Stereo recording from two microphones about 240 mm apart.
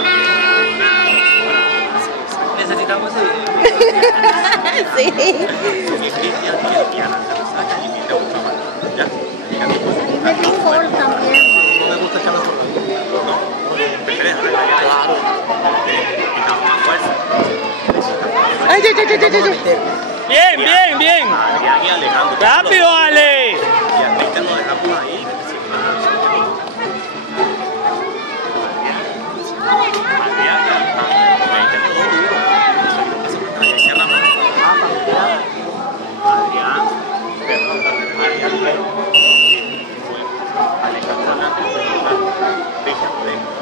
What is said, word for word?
Necesitamos ese video. Sí. Porque Cristian tiene piano, se lo saca y invita a otra mano. ¿Ya? A mí me dio un gol también. No me gusta echarlo por no. ¿Prefieres arreglar? Claro. Picamos más fuerza. Ay, ay, ay, ay, ay, ay. Bien, bien, bien. Aquí Alejandro. ¡Rápido, Ale! Y a Cristian lo dejamos ahí. Alejandro Hernández,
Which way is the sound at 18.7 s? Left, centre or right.
Centre.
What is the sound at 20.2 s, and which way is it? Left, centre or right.
A man's voice, right.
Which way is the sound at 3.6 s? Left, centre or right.
Right.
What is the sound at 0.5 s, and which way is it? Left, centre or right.
Music, left.